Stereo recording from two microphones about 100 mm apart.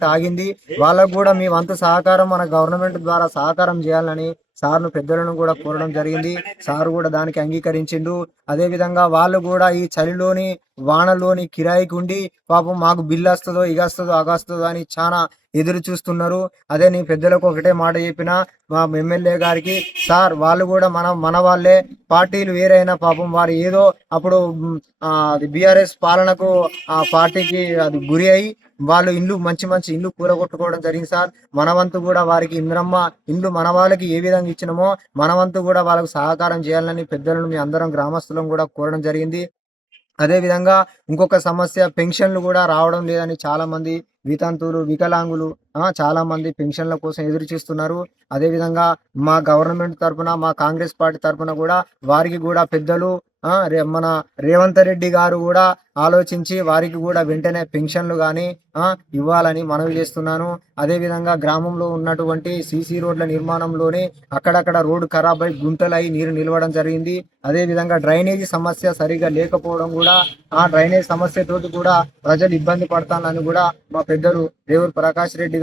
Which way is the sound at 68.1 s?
55° left (ahead or behind).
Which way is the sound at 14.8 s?
50° left (ahead or behind).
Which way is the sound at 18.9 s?
10° left (ahead or behind).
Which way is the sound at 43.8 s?
Centre (ahead or behind).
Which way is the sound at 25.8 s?
55° left (ahead or behind).